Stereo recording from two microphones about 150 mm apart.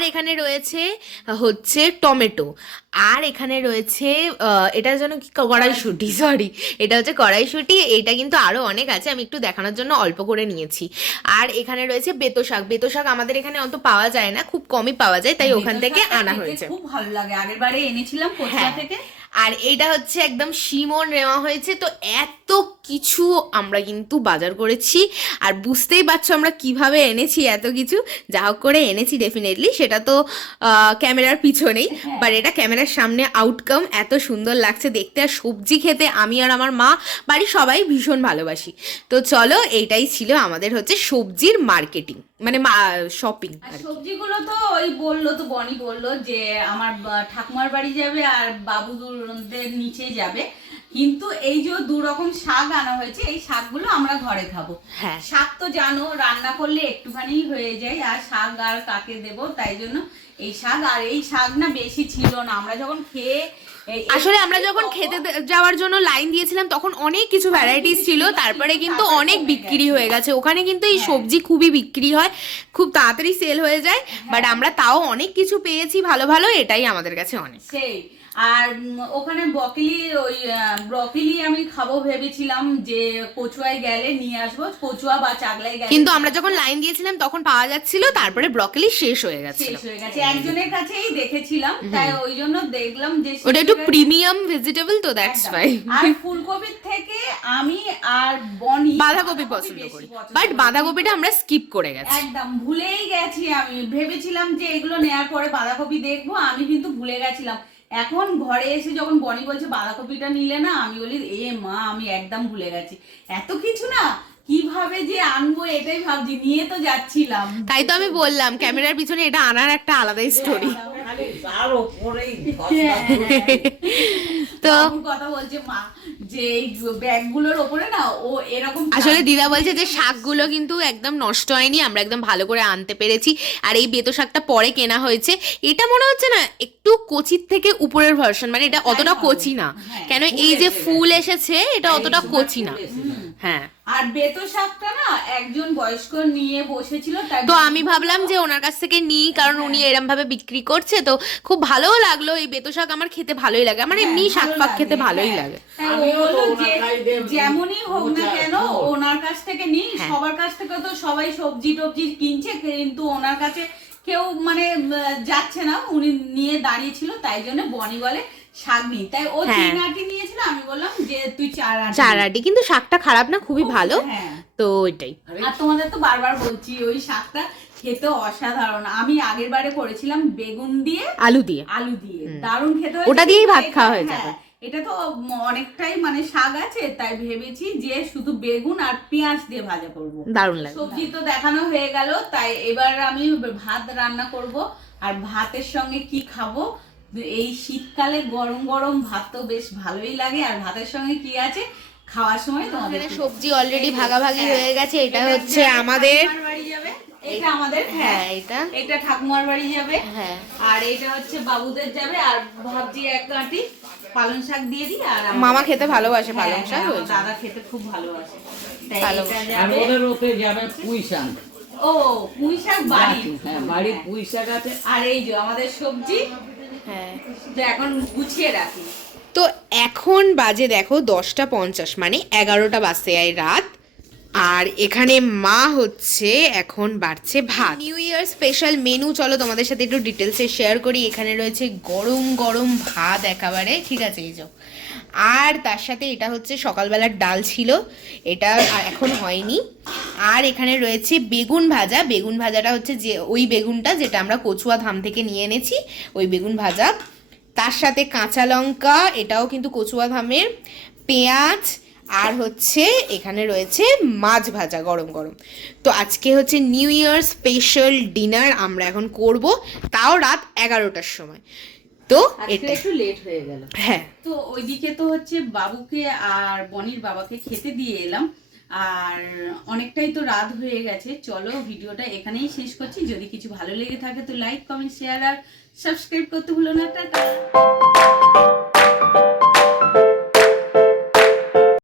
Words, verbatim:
এখানে রয়েছে হচ্ছে টমেটো, আর এখানে রয়েছে এটা যেন কি কড়াইশুঁটি, সরি এটা হচ্ছে কড়াইশুঁটি। এটা কিন্তু আরও অনেক আছে, আমি একটু দেখানোর জন্য অল্প করে নিয়েছি। আর এখানে রয়েছে বেতো শাক। বেতো শাক আমাদের এখানে অত পাওয়া যায় না, খুব কমই পাওয়া যায়, তাই ওখান থেকে আনা হয়েছে। খুব ভালো লাগে, আগের বারে এনেছিলাম কোথা থেকে। আর এইটা হচ্ছে একদম শিমন নেওয়া হয়েছে। তো এত কিছু আমরা কিন্তু বাজার করেছি, আর বুঝতেই পারছো আমরা কিভাবে এনেছি এত কিছু। যা হোক করে এনেছি ডেফিনেটলি, সেটা তো ক্যামেরার পিছনেই, বাট এটা ক্যামেরার সামনে আউটকাম। এত সুন্দর লাগছে দেখতে, আর সবজি খেতে আমি আর আমার মা বাড়ি সবাই ভীষণ ভালোবাসি। তো চলো, এইটাই ছিল আমাদের হচ্ছে সবজির মার্কেটিং, মানে শপিং। সবজিগুলো তো ওই বললো, তো বনি বললো যে আমার ঠাকুমার বাড়ি যাবে আর বাবুদের নিচে যাবে, কিন্তু এই যে দু রকম শাক আনা হয়েছে, এই শাকগুলো আমরা ঘরে খাবো। হ্যাঁ, শাক তো জানো রান্না করলে একটুখানি হয়ে যায়, আর শাক আর কাকে দেব, তাই জন্য এই শাক। আর এই শাক না বেশি ছিল না, আমরা যখন খেয়ে আসলে আমরা যখন খেতে যাওয়ার জন্য লাইন দিয়েছিলাম তখন অনেক কিছু ভ্যারাইটিস ছিল, তারপরে কিন্তু অনেক বিক্রি হয়ে গেছে। ওখানে কিন্তু এই সবজি খুবই বিক্রি হয়, খুব তাড়াতাড়ি সেল হয়ে যায়, বাট আমরা তাও অনেক কিছু পেয়েছি ভালো ভালো, এটাই আমাদের কাছে অনেক। সেই আর ওখানে ব্রকলি, ওই ব্রকলি আমি খাবো ভেবেছিলাম যে কচুয়ায় গেলে নিয়ে আসবো, কচুয়া বা চাগলায় গেলে, কিন্তু আমরা যখন লাইন দিয়েছিলাম তখন পাওয়া যাচ্ছিল, তারপরে ব্রকলি শেষ হয়ে গেছে শেষ হয়ে গেছে একজনের কাছেই দেখেছিলাম, তাই ওই জন্য দেখলাম যে ওটা একটু প্রিমিয়াম ভেজিটেবল, তো দ্যাটস ওয়াই। আর ফুলকপির থেকে আমি আর বনি বাঁধাকপি পছন্দ করি, বাট বাঁধাকপিটা আমরা স্কিপ করে গেছি, একদম ভুলেই গেছি। আমি ভেবেছিলাম যে এগুলো নেওয়ার পরে বাঁধাকপি দেখবো, আমি কিন্তু ভুলে গেছিলাম। এখন ঘরে এসে যখন বনি বলছে বাঁধাকপিটা নিলে না, আমি বলি এ মা আমি একদম ভুলে গেছি, এত কিছু না কিভাবে যে আনবো এটাই ভাবছি, নিয়ে তো যাচ্ছিলাম। তাই তো আমি বললাম ক্যামেরার পিছনে এটা আনার একটা আলাদাই স্টোরি। তো কথা বলছে মা যে ব্যাগগুলোর ওপরে না ও এরকম, আসলে দিদা বলছে যে শাকগুলো কিন্তু একদম নষ্ট হয়নি, আমরা একদম ভালো করে আনতে পেরেছি। আর এই বেতো শাকটা পরে কেনা হয়েছে, এটা মনে হচ্ছে না একটু কচির থেকে উপরের ভার্সন, মানে এটা অতটা কচি না, কেন এই যে ফুল এসেছে এটা অতটা কচি না। হ্যাঁ, আর বেতো শাকটা না একজন বয়স্ক নিয়ে বসেছিল, তো আমি ভাবলাম যে ওনার কাছ থেকে নিই, কারণ উনি এরম ভাবে বিক্রি করছে, তো খুব ভালোও লাগলো। এই বেতো শাক আমার খেতে ভালোই লাগে, আমার এমনি শাক পাক খেতে ভালোই লাগে। যেমনই হোক না কেন ওনার কাছ থেকে নিই, সবার কাছ থেকে তো সবাই সবজি টবজি কিনছে, কিন্তু ওনার কাছে কেউ মানে যাচ্ছে না, উনি নিয়ে দাঁড়িয়েছিল, তাই জন্য বনি বলে শাক নিই, তাই ও তিন আটি নিয়েছিল, আমি বললাম যে তুই চার আটি চার আটি কিন্তু শাকটা খারাপ না, খুবই ভালো। তো ওইটাই, আর তোমাদের তো বারবার বলছি ওই শাকটা খেতে অসাধারণ। আমি আগের বারে করেছিলাম বেগুন দিয়ে আলু দিয়ে আলু দিয়ে দারুণ খেতে হয়, ওটা দিয়েই ভাত খাওয়া হয়ে যাবে। এটা তো অনেকটাই মানে শাক আছে, তাই ভেবেছি যে শুধু বেগুন আর পেঁয়াজ দিয়ে ভাজা করব, দারুণ লাগে। সবজি তো দেখানো হয়ে গেল, তাই এবার আমি ভাত রান্না করব। আর ভাতের সঙ্গে কি খাবো, এই শীতকালে গরম গরম ভাত তো বেশ ভালোই লাগে, আর ভাতের সঙ্গে কি আছে খাওয়ার সময় তোমাদের সবজি অলরেডি ভাগাভাগি হয়ে গেছে। এটা হচ্ছে আমাদের বাড়ি যাবে, এটা আমাদের, হ্যাঁ এটা এটা ঠাকুমার বাড়ি যাবে, হ্যাঁ, আর এটা হচ্ছে বাবুদের যাবে। আর ভাবছি এক কাটি পালং শাক দিয়ে দিই, আর মামা খেতে ভালোবাসে পালং শাক, দাদা খেতে খুব ভালোবাসে, তাই এটা যাবে। আর ওদের ওতে যাবে পুঁই শাক, ও পুঁই শাক বাড়ি, হ্যাঁ বাড়ি পুঁই শাক আছে। আর এই যে আমাদের সবজি, হ্যাঁ এখন গুছিয়ে রাখি। তো এখন বাজে দেখো দশটা পঞ্চাশ, মানে এগারোটা বাজতে যায় রাত। আর এখানে মা হচ্ছে এখন বাড়ছে ভাত। নিউ ইয়ার স্পেশাল মেনু চলো তোমাদের সাথে একটু ডিটেলসে শেয়ার করি। এখানে রয়েছে গরম গরম ভাত একেবারে, ঠিক আছে এই যে, আর তার সাথে এটা হচ্ছে সকালবেলার ডাল ছিল, এটা এখন হয়নি। আর এখানে রয়েছে বেগুন ভাজা, বেগুন ভাজাটা হচ্ছে যে ওই বেগুনটা যেটা আমরা কচুয়া ধাম থেকে নিয়ে এনেছি, ওই বেগুন ভাজা। তার সাথে কাঁচা লঙ্কা, এটাও কিন্তু কচুয়া ধামের, পেঁয়াজ, আর হচ্ছে এখানে রয়েছে মাছ ভাজা গরম গরম। তো আজকে হচ্ছে নিউ ইয়ার স্পেশাল ডিনার আমরা এখন করব, তাও রাত এগারোটার সময়। তো এটা একটু লেট হয়ে গেল, হ্যাঁ। তো ওইদিকে তো হচ্ছে বাবুকে আর বনির বাবাকে খেতে দিয়ে এলাম, আর অনেকটাই তো রাত হয়ে গেছে। চলো ভিডিওটা এখানেই শেষ করছি। যদি কিছু ভালো লেগে থাকে তো লাইক কমেন্ট শেয়ার আর সাবস্ক্রাইব করতে ভুলো না। টাটা।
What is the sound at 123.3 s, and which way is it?
Speech, 20° right (ahead or behind).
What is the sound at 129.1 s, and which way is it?
A woman's voice, 20° right (ahead or behind).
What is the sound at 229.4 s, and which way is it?
Speech, centre (ahead or behind).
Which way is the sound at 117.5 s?
5° right (ahead or behind).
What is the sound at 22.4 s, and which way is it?
A woman's voice, centre (ahead or behind).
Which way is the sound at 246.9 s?
5° right (ahead or behind).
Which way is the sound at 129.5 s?
Centre (ahead or behind).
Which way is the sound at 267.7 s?
35° right (ahead or behind).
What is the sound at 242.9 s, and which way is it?
Speech, 10° right (ahead or behind).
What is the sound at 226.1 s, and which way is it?
A woman's voice, 90° left.